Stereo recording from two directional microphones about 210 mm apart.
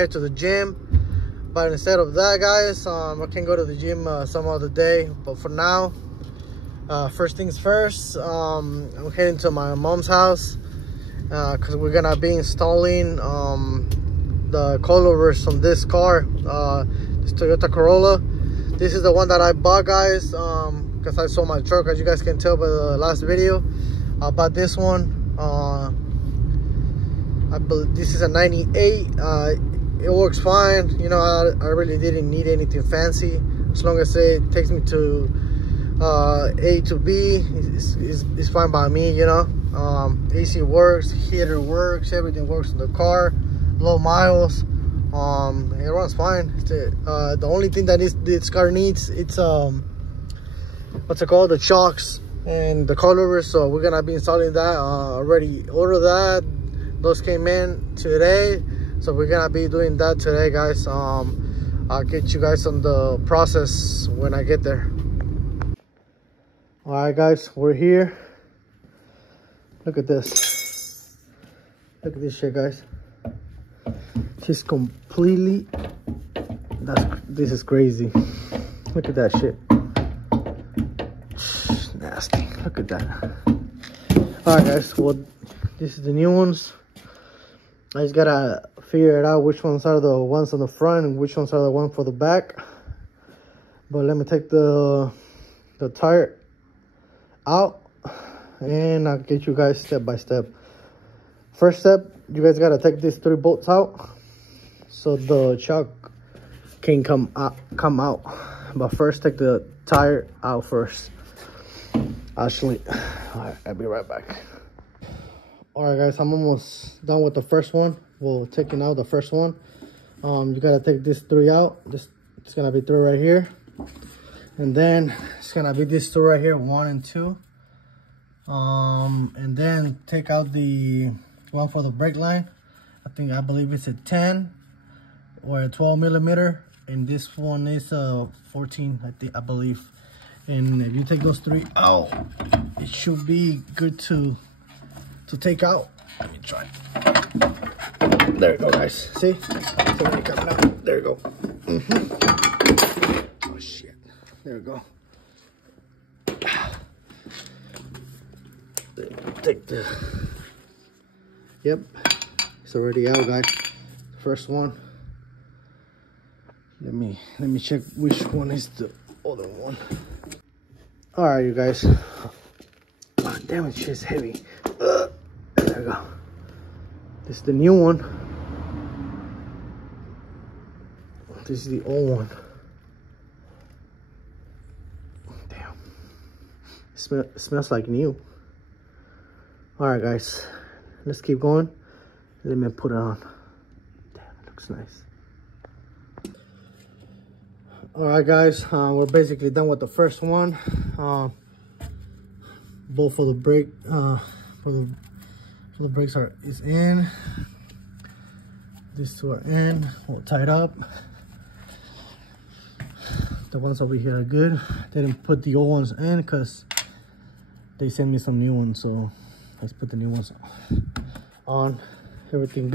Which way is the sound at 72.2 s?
10° right (ahead or behind).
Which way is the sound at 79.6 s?
Centre (ahead or behind).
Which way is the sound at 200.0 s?
45° right (ahead or behind).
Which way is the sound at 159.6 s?
40° right (ahead or behind).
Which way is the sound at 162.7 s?
40° right (ahead or behind).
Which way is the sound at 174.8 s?
15° right (ahead or behind).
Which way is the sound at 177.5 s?
10° right (ahead or behind).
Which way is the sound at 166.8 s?
65° right (ahead or behind).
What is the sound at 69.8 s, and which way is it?
Speech, 10° right (ahead or behind).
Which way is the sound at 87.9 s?
5° right (ahead or behind).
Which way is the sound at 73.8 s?
10° right (ahead or behind).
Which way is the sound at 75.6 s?
5° right (ahead or behind).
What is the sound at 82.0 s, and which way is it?
Beatboxing, 10° right (ahead or behind).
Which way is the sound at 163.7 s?
25° right (ahead or behind).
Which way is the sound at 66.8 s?
10° right (ahead or behind).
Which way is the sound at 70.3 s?
Centre (ahead or behind).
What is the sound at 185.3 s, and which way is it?
Whispering, 10° right (ahead or behind).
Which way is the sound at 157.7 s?
25° right (ahead or behind).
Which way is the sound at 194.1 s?
10° right (ahead or behind).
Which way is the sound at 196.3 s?
25° right (ahead or behind).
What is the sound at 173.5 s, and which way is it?
Speech, 10° right (ahead or behind).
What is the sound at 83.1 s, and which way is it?
Speech, 10° right (ahead or behind).